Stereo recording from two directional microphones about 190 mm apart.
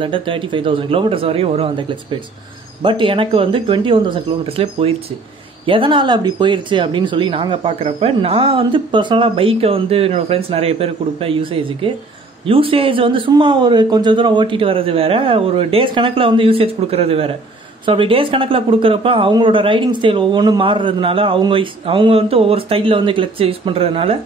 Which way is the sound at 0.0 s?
25° right (ahead or behind).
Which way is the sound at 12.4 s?
30° right (ahead or behind).